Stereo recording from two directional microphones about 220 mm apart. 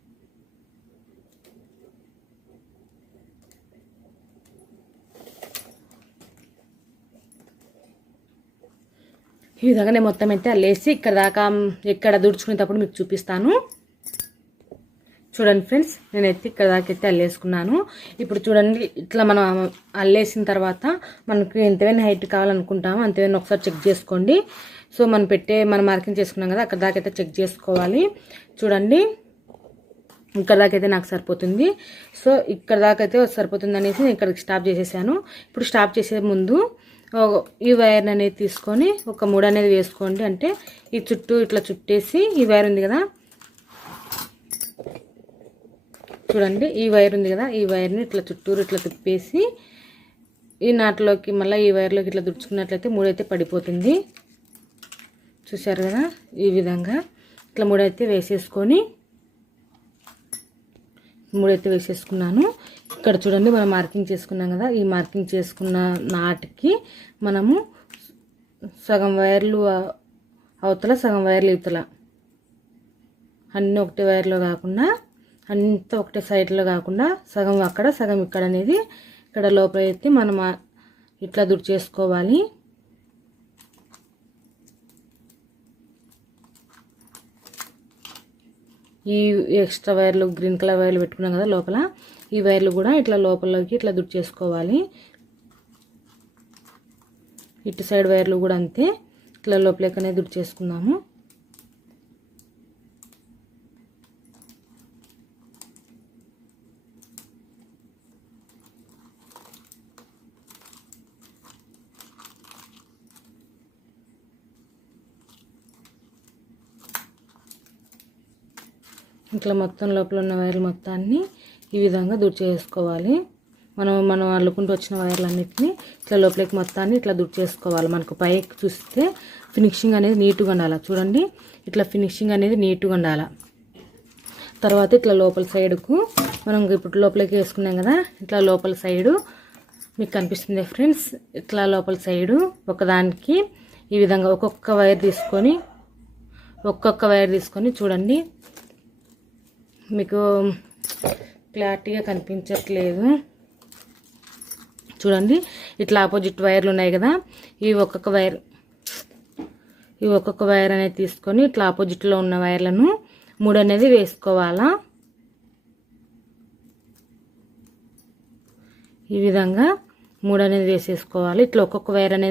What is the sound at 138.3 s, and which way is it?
A woman's voice, 5° right (ahead or behind).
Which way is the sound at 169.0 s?
10° right (ahead or behind).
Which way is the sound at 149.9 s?
Centre (ahead or behind).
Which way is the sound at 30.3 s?
10° left (ahead or behind).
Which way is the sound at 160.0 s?
5° right (ahead or behind).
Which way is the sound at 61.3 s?
15° right (ahead or behind).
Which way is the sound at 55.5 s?
Centre (ahead or behind).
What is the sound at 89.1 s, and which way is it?
Speech, 15° right (ahead or behind).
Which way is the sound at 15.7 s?
10° left (ahead or behind).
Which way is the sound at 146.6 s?
5° right (ahead or behind).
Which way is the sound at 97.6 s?
15° right (ahead or behind).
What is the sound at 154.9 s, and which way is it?
Speech, 5° right (ahead or behind).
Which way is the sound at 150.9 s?
Centre (ahead or behind).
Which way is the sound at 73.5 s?
15° right (ahead or behind).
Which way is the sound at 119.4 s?
15° right (ahead or behind).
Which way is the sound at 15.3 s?
10° left (ahead or behind).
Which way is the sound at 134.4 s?
20° right (ahead or behind).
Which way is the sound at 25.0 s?
5° right (ahead or behind).